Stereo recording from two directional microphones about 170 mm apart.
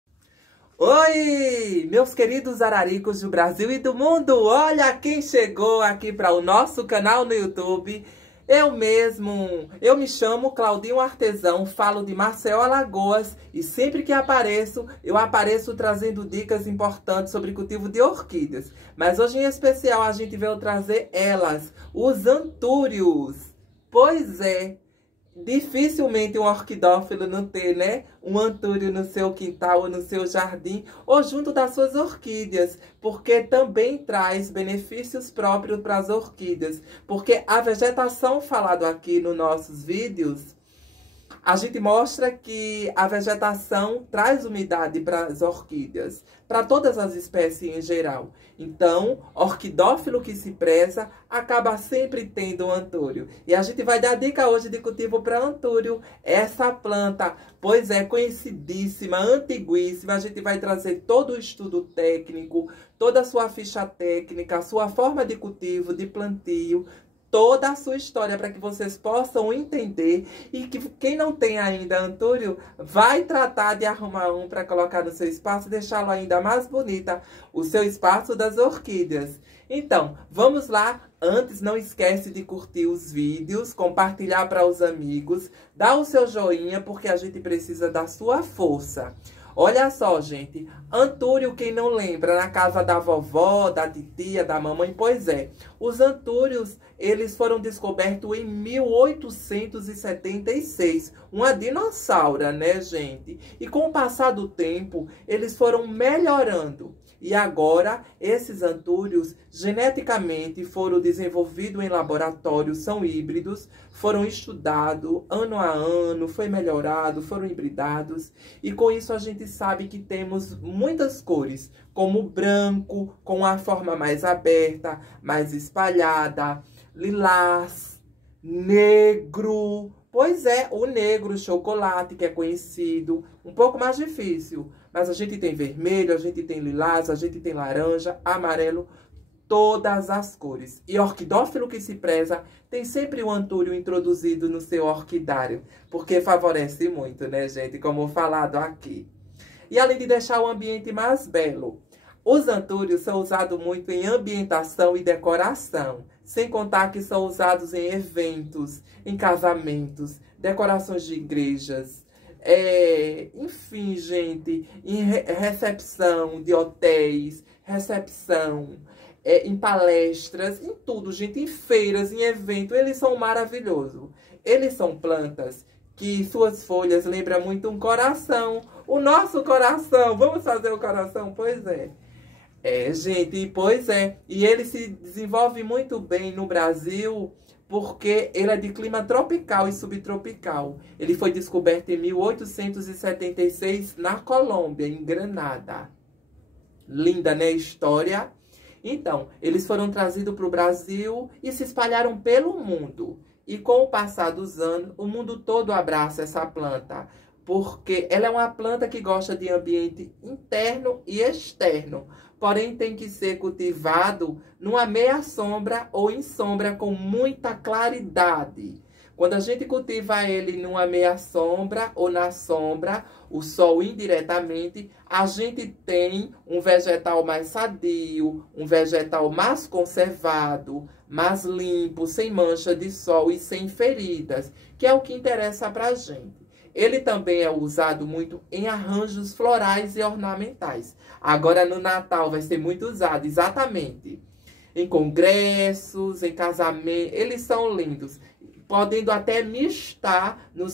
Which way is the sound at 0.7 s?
15° right (ahead or behind).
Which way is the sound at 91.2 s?
15° right (ahead or behind).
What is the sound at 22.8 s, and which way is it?
A man's voice, 20° right (ahead or behind).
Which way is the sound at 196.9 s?
20° right (ahead or behind).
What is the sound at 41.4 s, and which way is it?
Speech, 25° right (ahead or behind).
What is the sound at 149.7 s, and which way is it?
Speech, 20° right (ahead or behind).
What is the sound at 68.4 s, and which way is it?
Speech, 20° right (ahead or behind).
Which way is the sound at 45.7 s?
20° right (ahead or behind).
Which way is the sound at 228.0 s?
25° right (ahead or behind).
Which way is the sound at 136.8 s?
20° right (ahead or behind).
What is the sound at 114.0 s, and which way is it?
A woman's voice, 20° right (ahead or behind).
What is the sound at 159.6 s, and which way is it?
Speech, 25° right (ahead or behind).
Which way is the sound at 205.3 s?
20° right (ahead or behind).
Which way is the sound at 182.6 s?
20° right (ahead or behind).